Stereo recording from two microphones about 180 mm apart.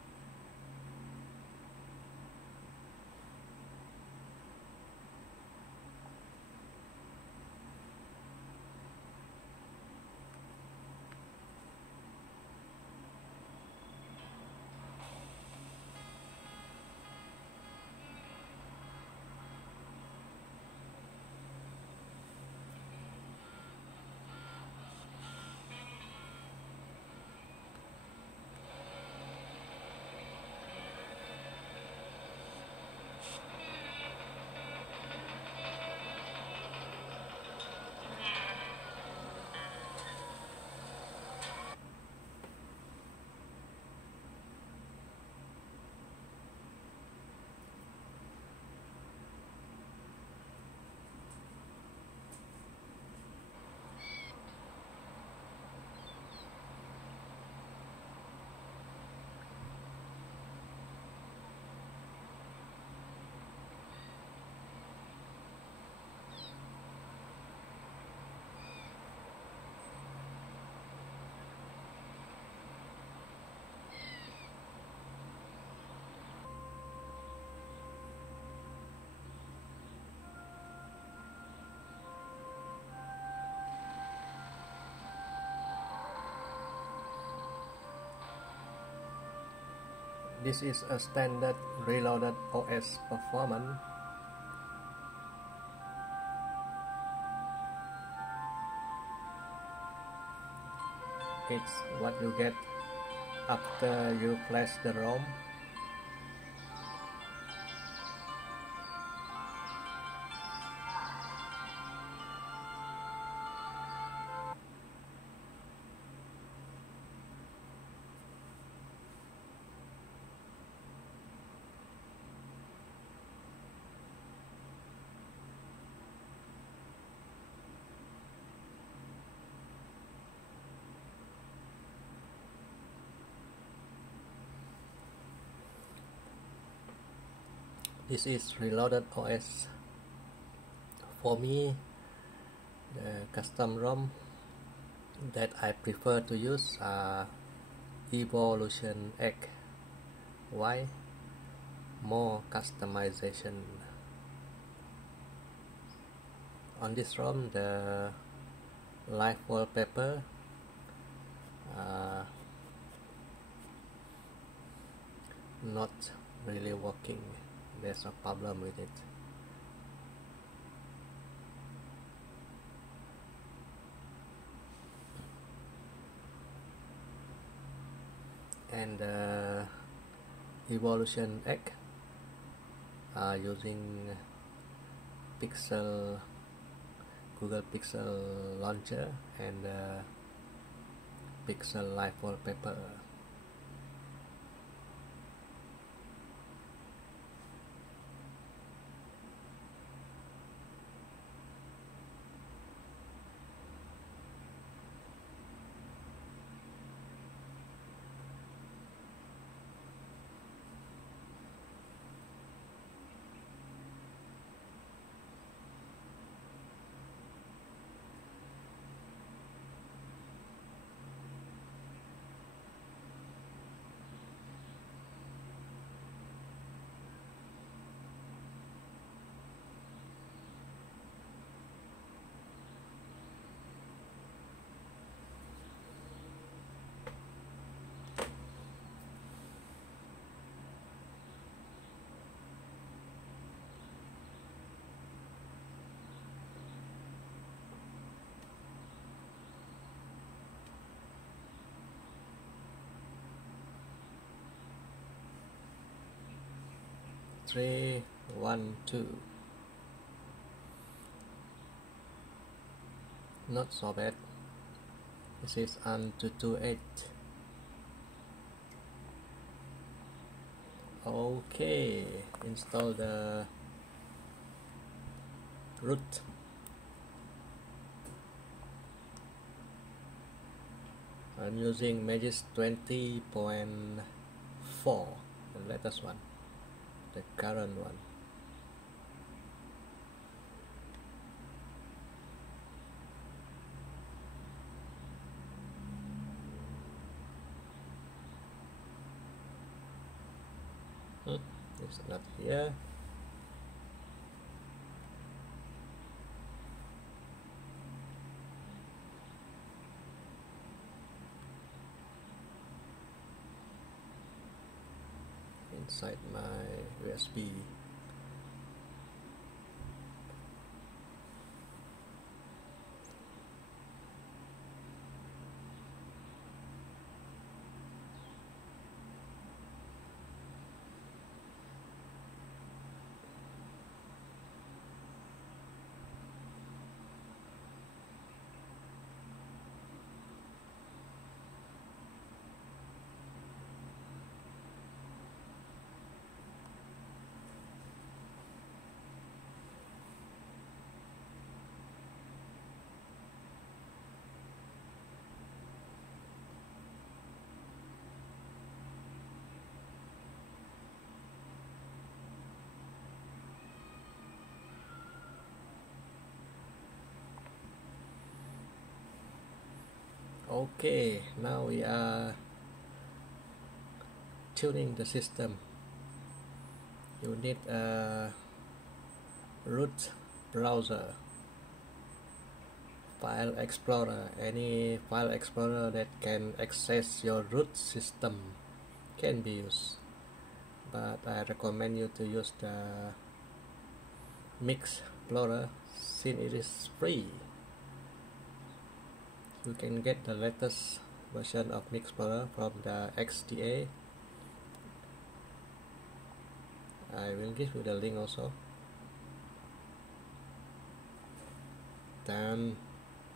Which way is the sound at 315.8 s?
25° right (ahead or behind).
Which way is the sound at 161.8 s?
25° right (ahead or behind).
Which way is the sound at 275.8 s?
20° right (ahead or behind).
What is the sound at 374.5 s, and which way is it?
Speech, 25° right (ahead or behind).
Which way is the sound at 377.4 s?
25° right (ahead or behind).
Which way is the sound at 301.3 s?
30° right (ahead or behind).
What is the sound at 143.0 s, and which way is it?
Speech, 25° right (ahead or behind).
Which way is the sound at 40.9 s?
5° right (ahead or behind).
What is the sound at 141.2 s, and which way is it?
Speech, 25° right (ahead or behind).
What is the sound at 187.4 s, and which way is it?
Speech, 20° right (ahead or behind).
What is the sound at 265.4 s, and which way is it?
Speech, 25° right (ahead or behind).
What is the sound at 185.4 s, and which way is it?
Speech, 20° right (ahead or behind).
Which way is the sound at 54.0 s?
10° right (ahead or behind).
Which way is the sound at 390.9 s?
25° right (ahead or behind).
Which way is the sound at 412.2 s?
30° right (ahead or behind).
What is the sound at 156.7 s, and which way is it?
Speech, 25° right (ahead or behind).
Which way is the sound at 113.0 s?
5° right (ahead or behind).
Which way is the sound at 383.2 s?
25° right (ahead or behind).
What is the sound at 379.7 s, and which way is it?
Speech, 30° right (ahead or behind).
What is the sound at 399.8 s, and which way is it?
Speech, 25° right (ahead or behind).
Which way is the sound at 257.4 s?
20° right (ahead or behind).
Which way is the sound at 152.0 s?
25° right (ahead or behind).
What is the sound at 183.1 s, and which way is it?
Speech, 20° right (ahead or behind).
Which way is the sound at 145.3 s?
25° right (ahead or behind).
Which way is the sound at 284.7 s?
30° right (ahead or behind).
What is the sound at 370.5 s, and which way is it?
Speech, 25° right (ahead or behind).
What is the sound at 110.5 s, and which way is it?
Music, 10° right (ahead or behind).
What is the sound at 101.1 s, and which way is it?
Speech, 10° right (ahead or behind).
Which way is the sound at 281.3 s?
25° right (ahead or behind).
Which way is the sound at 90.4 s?
20° right (ahead or behind).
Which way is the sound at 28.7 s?
5° right (ahead or behind).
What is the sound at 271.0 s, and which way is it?
Speech, 25° right (ahead or behind).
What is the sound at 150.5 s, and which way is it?
Speech, 20° right (ahead or behind).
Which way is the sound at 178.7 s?
20° right (ahead or behind).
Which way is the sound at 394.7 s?
25° right (ahead or behind).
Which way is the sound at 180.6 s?
25° right (ahead or behind).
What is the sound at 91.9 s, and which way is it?
Speech, 20° right (ahead or behind).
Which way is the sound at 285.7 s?
30° right (ahead or behind).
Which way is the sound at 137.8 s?
25° right (ahead or behind).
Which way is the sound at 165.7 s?
25° right (ahead or behind).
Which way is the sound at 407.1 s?
30° right (ahead or behind).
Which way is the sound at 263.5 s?
25° right (ahead or behind).